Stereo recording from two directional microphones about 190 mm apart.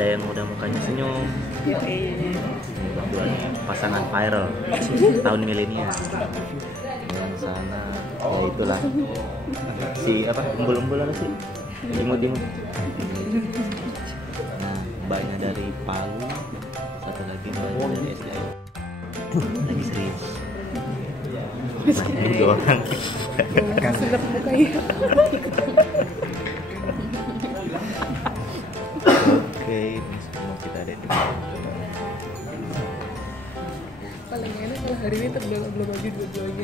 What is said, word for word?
Yang udah mukanya senyum. Pasangan viral tahun milenial. Yang sana, ya itulah si apa? Umbul-umbul apa sih? Imut-imut. Nah, mbaknya dari Palu, satu lagi mbaknya dari S D A. Lagi serius. Mana juga orang. Sedap mukanya. Oke, ini semua kita ada di paling enak kalau hari ini belum belum lagi dua-duanya.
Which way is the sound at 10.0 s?
20° right (ahead or behind).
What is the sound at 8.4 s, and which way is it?
Speech, 20° right (ahead or behind).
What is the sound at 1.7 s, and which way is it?
Music, 10° left (ahead or behind).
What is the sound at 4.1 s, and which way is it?
Speech, 10° right (ahead or behind).